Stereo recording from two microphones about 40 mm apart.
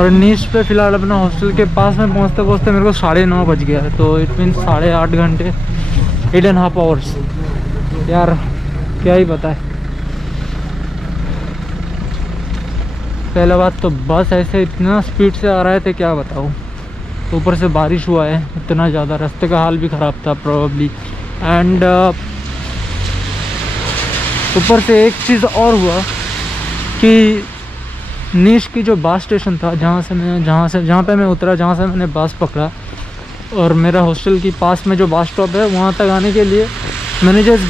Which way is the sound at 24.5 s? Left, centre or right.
Left.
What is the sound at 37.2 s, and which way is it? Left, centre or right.
Speech, left.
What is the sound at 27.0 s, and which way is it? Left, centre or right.
Speech, left.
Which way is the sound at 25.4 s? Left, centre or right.
Left.